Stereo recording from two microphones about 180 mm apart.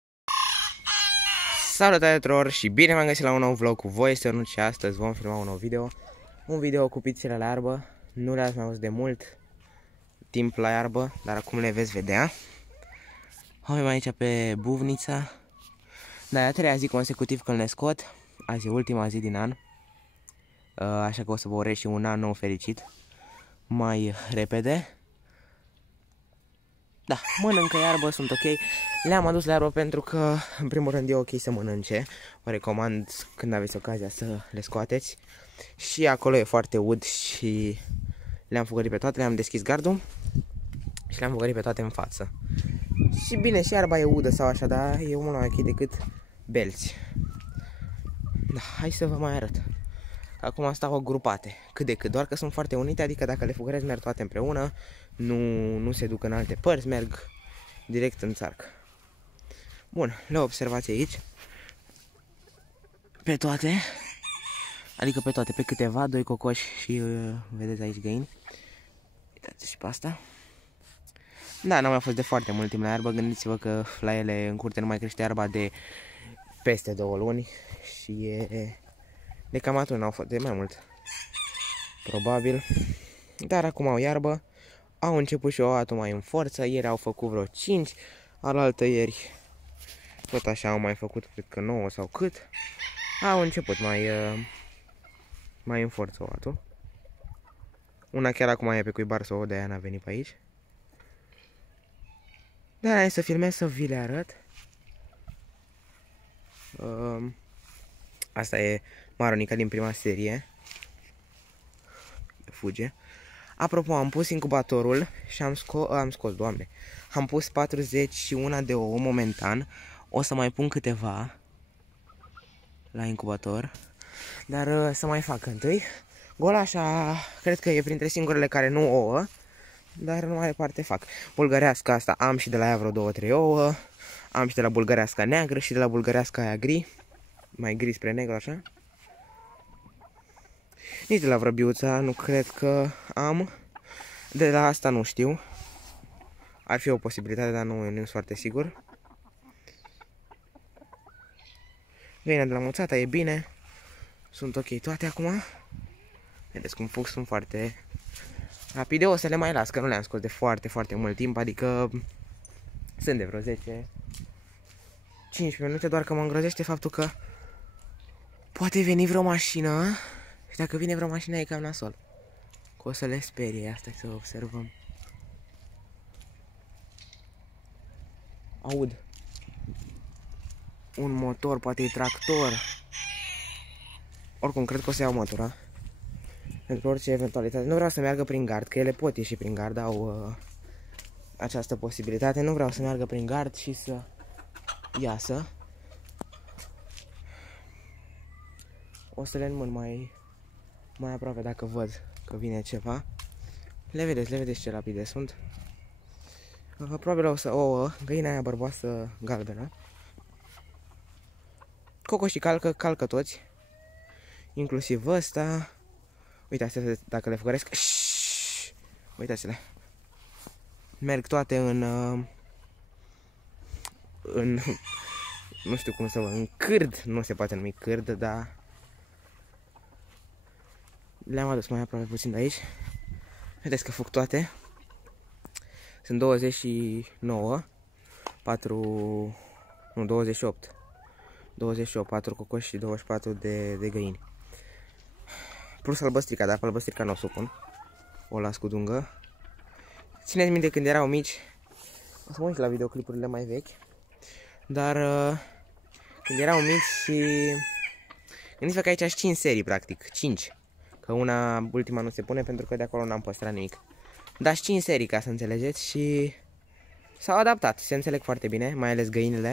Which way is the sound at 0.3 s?
15° right (ahead or behind).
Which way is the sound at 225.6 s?
Centre (ahead or behind).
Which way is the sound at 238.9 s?
15° right (ahead or behind).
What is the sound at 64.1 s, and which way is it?
Chicken, 55° left (ahead or behind).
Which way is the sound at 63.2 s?
Centre (ahead or behind).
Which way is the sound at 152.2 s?
Centre (ahead or behind).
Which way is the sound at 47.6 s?
Centre (ahead or behind).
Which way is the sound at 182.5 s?
40° right (ahead or behind).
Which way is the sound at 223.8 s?
5° right (ahead or behind).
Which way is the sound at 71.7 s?
Centre (ahead or behind).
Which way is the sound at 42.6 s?
20° right (ahead or behind).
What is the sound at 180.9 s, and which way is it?
Speech, 15° left (ahead or behind).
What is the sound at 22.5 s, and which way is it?
Speech, 10° left (ahead or behind).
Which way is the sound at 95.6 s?
10° left (ahead or behind).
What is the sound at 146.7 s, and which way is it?
Speech, 5° right (ahead or behind).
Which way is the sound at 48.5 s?
5° left (ahead or behind).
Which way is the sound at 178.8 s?
30° left (ahead or behind).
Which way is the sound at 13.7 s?
Centre (ahead or behind).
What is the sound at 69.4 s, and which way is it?
Speech, 15° left (ahead or behind).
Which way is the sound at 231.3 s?
10° right (ahead or behind).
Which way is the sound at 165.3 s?
15° left (ahead or behind).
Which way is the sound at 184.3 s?
5° left (ahead or behind).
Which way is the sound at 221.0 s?
Centre (ahead or behind).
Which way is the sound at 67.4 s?
10° left (ahead or behind).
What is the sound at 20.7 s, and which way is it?
Speech, 10° left (ahead or behind).